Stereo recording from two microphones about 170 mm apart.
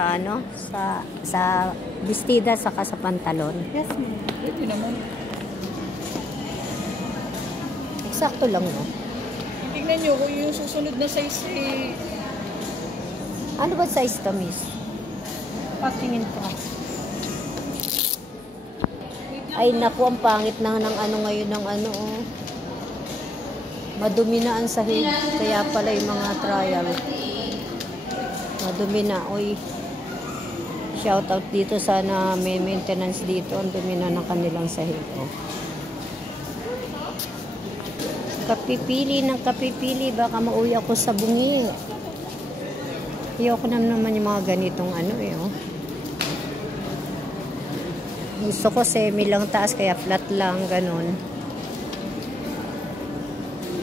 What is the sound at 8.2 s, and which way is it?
A woman's voice, 20° right (ahead or behind).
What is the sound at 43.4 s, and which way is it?
A woman's voice, 10° right (ahead or behind).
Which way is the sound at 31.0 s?
10° right (ahead or behind).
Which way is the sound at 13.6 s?
15° right (ahead or behind).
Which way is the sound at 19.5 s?
10° right (ahead or behind).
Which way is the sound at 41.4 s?
20° right (ahead or behind).